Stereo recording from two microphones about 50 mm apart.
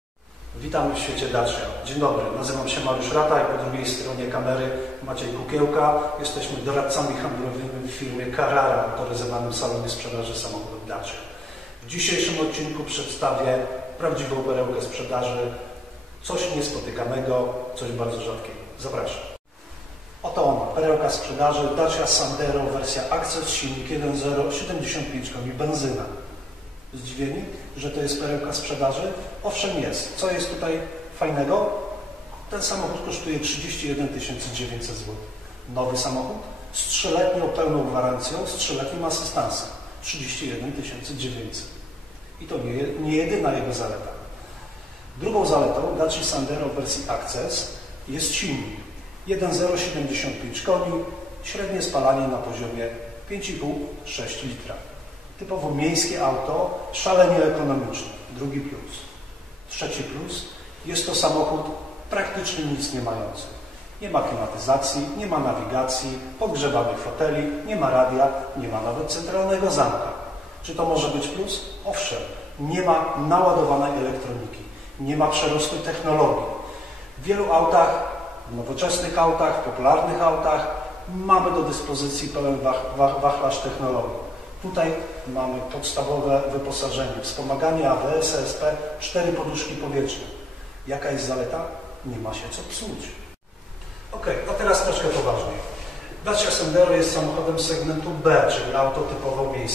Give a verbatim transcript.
Witamy w świecie Dacia. Dzień dobry, nazywam się Mariusz Rata i po drugiej stronie kamery Maciej Kukiełka. Jesteśmy doradcami handlowymi w firmie Carrara, autoryzowanym salonie sprzedaży samochodów Dacia. W dzisiejszym odcinku przedstawię prawdziwą perełkę sprzedaży, coś niespotykanego, coś bardzo rzadkiego. Zapraszam. Oto ona, perełka sprzedaży Dacia Sandero, wersja Access, silnik jeden zero, siedemdziesiąt pięć koni, benzyna. Zdziwieni, że to jest perełka sprzedaży? Owszem jest. Co jest tutaj fajnego? Ten samochód kosztuje trzydzieści jeden tysięcy dziewięćset złotych. Nowy samochód z trzyletnią pełną gwarancją, z trzyletnim asystansem. trzydzieści jeden tysięcy dziewięćset. I to nie, nie jedyna jego zaleta. Drugą zaletą Dacia Sandero w wersji Access jest silnik jeden zero, siedemdziesiąt pięć koni, średnie spalanie na poziomie pięć i pół do sześciu litra. Typowo miejskie auto, szalenie ekonomiczne. Drugi plus. Trzeci plus. Jest to samochód praktycznie nic nie mający. Nie ma klimatyzacji, nie ma nawigacji, podgrzewanych foteli, nie ma radia, nie ma nawet centralnego zamka. Czy to może być plus? Owszem. Nie ma naładowanej elektroniki. Nie ma przerostu technologii. W wielu autach, w nowoczesnych autach, w popularnych autach mamy do dyspozycji pełen wachlarz technologii. Tutaj mamy podstawowe wyposażenie, wspomaganie A B S, E S P, cztery poduszki powietrzne. Jaka jest zaleta? Nie ma się co psuć. Ok, a teraz troszkę poważniej. Dacia Sandero jest samochodem segmentu B, czyli auto typowo miejskie.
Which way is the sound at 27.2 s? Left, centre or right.
Right.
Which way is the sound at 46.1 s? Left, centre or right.
Centre.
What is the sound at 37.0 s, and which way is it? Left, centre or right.
A woman's voice, centre.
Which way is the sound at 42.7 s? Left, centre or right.
Centre.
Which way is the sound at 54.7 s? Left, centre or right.
Centre.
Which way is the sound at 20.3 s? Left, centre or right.
Centre.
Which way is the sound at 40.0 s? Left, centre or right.
Centre.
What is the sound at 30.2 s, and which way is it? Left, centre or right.
A man's voice, centre.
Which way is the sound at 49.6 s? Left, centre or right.
Centre.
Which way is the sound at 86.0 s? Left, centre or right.
Centre.